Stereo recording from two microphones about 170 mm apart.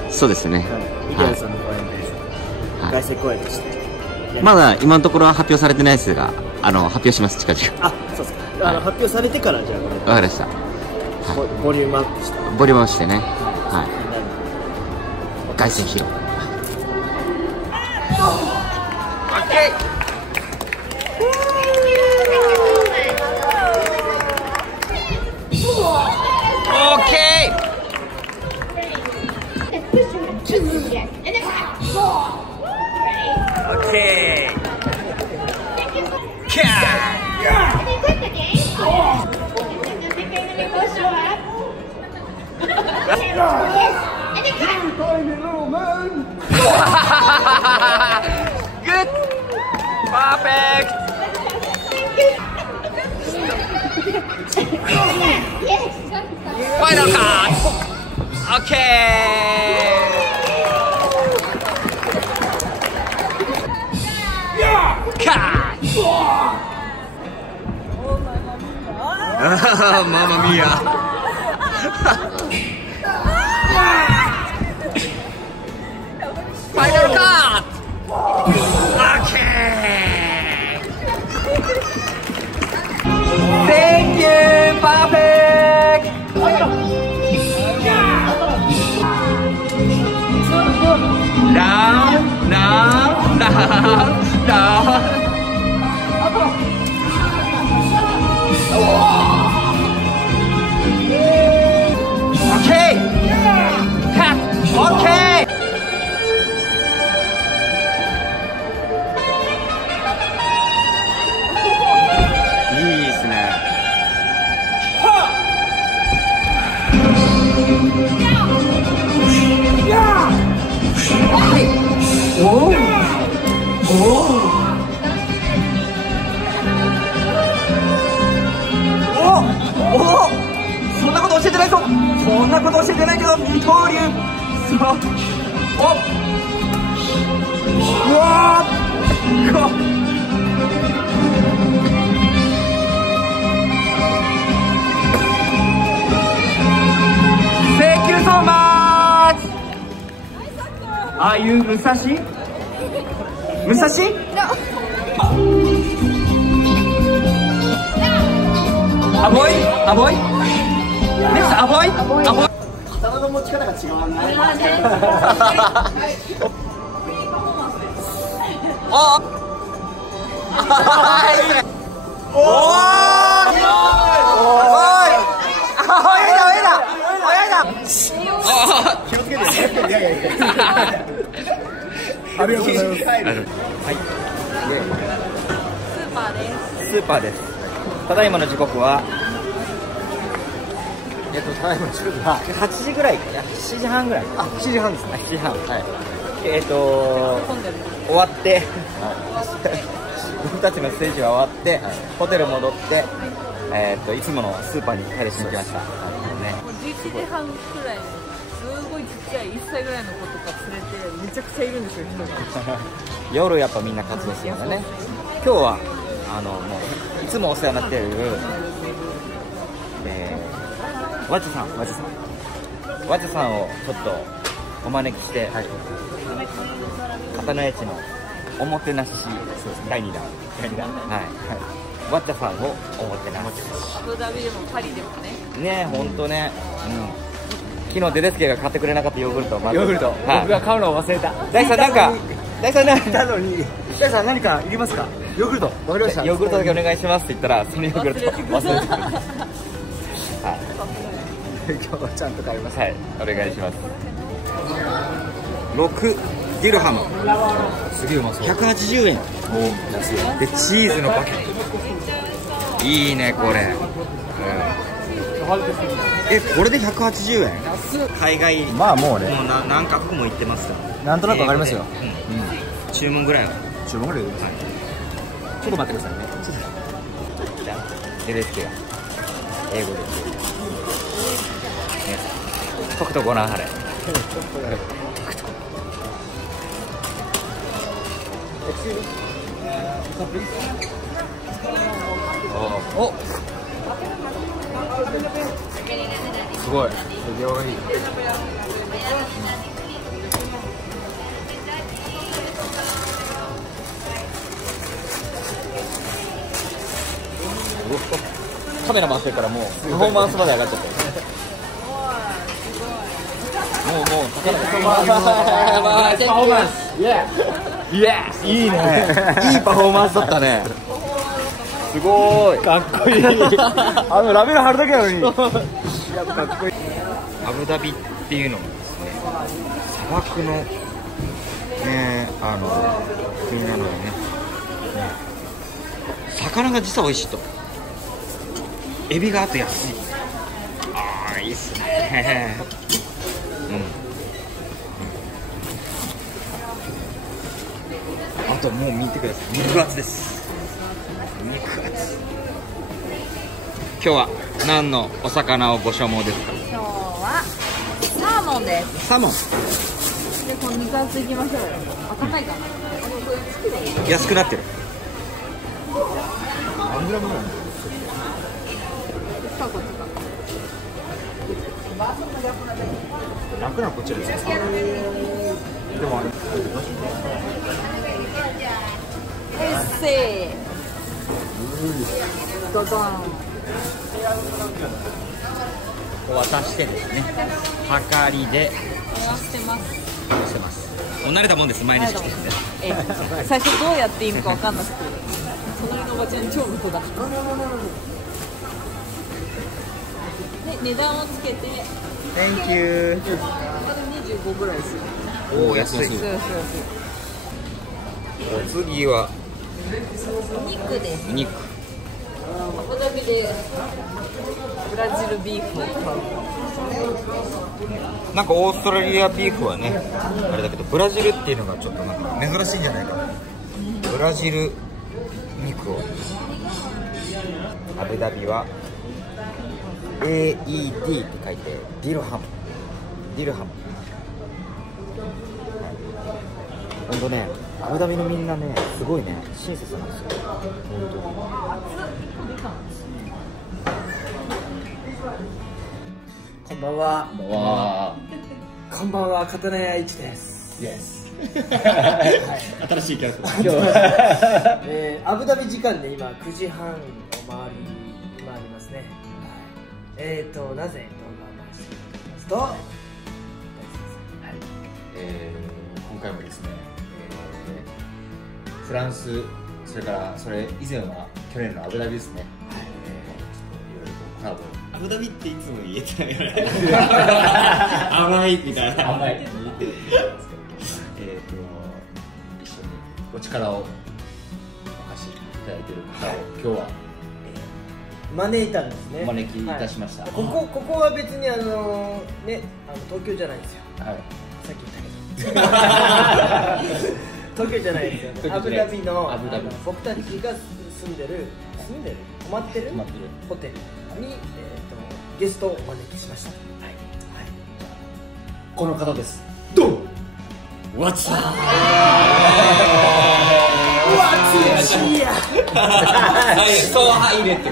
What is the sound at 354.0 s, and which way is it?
Speech, 5° right (ahead or behind).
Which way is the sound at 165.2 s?
25° right (ahead or behind).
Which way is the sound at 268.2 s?
40° right (ahead or behind).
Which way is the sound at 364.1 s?
15° right (ahead or behind).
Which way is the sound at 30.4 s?
25° right (ahead or behind).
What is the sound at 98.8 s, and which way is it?
Music, 75° right (ahead or behind).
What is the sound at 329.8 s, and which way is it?
Speech, 10° right (ahead or behind).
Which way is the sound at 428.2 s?
20° left (ahead or behind).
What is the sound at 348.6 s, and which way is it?
Speech, 15° right (ahead or behind).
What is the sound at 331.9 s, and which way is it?
Music, 20° right (ahead or behind).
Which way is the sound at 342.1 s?
10° right (ahead or behind).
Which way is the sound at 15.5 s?
30° right (ahead or behind).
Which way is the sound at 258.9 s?
40° right (ahead or behind).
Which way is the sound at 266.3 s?
20° right (ahead or behind).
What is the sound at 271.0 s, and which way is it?
Speech, 15° right (ahead or behind).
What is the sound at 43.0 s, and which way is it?
Chatter, 5° right (ahead or behind).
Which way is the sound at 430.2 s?
20° left (ahead or behind).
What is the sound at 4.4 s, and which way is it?
A man's voice, 35° right (ahead or behind).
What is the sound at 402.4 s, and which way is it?
Speech, 20° left (ahead or behind).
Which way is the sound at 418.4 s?
10° right (ahead or behind).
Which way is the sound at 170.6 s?
20° right (ahead or behind).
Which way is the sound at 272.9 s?
60° right (ahead or behind).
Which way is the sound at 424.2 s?
15° right (ahead or behind).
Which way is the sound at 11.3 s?
20° right (ahead or behind).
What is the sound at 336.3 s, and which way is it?
Speech, 5° right (ahead or behind).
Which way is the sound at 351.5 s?
20° right (ahead or behind).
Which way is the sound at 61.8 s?
20° left (ahead or behind).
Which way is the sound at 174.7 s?
20° right (ahead or behind).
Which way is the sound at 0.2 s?
35° right (ahead or behind).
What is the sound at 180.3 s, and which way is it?
Speech, 5° right (ahead or behind).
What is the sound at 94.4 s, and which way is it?
Music, 5° right (ahead or behind).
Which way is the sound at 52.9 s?
60° right (ahead or behind).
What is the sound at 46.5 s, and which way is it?
Music, 10° right (ahead or behind).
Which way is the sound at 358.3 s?
Centre (ahead or behind).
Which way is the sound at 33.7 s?
15° right (ahead or behind).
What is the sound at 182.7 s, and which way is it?
Speech, 65° right (ahead or behind).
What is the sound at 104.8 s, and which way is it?
Music, 5° right (ahead or behind).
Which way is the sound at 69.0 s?
20° right (ahead or behind).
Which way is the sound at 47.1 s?
10° right (ahead or behind).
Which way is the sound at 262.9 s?
Centre (ahead or behind).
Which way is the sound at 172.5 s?
20° right (ahead or behind).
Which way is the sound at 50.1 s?
10° right (ahead or behind).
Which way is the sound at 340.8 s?
10° right (ahead or behind).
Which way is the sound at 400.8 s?
30° left (ahead or behind).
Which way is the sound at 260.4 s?
20° right (ahead or behind).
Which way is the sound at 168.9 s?
25° right (ahead or behind).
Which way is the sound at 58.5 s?
Centre (ahead or behind).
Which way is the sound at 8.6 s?
20° right (ahead or behind).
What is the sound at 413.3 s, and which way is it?
Speech, 25° left (ahead or behind).